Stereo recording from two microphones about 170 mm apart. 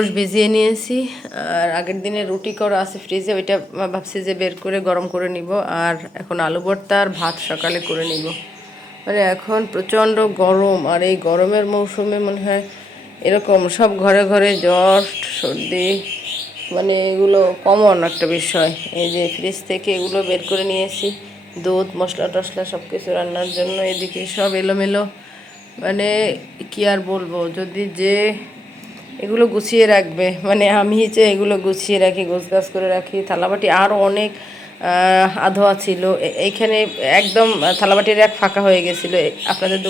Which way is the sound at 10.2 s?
15° left (ahead or behind).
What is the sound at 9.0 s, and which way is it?
Speech, 20° right (ahead or behind).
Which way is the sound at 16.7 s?
30° right (ahead or behind).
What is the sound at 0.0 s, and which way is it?
A woman's voice, centre (ahead or behind).